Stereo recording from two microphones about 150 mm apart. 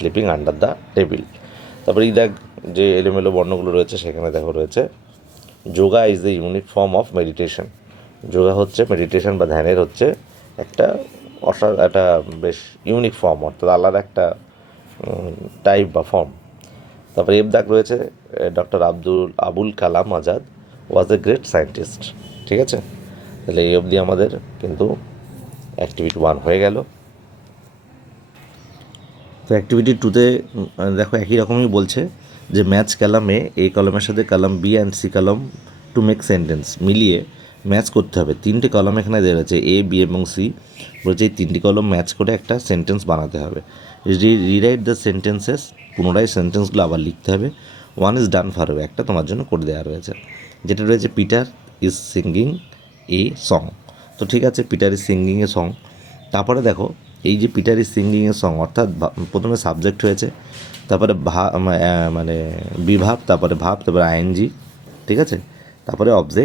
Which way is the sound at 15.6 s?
30° right (ahead or behind).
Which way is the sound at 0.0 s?
25° right (ahead or behind).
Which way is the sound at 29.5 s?
25° right (ahead or behind).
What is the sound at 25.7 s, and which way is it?
Speech, 30° right (ahead or behind).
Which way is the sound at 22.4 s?
30° right (ahead or behind).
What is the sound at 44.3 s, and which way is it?
Speech, 30° right (ahead or behind).